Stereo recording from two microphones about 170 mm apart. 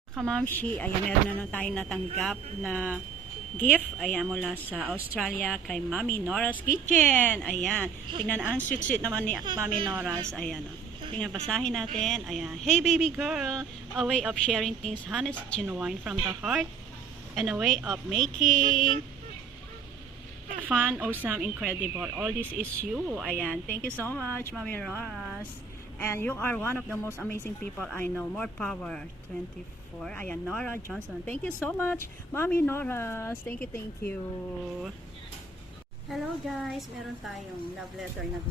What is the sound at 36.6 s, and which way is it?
A woman's voice, centre (ahead or behind).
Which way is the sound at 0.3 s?
5° left (ahead or behind).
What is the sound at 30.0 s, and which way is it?
Speech, 10° left (ahead or behind).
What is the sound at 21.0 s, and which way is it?
A woman's voice, 10° right (ahead or behind).